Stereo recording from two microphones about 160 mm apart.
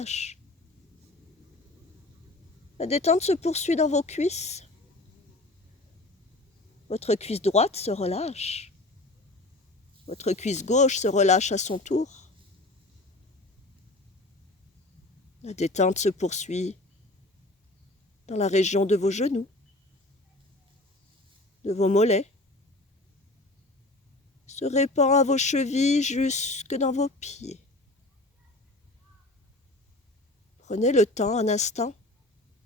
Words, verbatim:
La détente se poursuit dans vos cuisses. Votre cuisse droite se relâche. Votre cuisse gauche se relâche à son tour. La détente se poursuit dans la région de vos genoux, de vos mollets, se répand à vos chevilles jusque dans vos pieds. Prenez le temps un instant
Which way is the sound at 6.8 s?
40° left (ahead or behind).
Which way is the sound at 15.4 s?
45° left (ahead or behind).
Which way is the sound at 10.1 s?
45° left (ahead or behind).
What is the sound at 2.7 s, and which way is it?
Speech, 40° left (ahead or behind).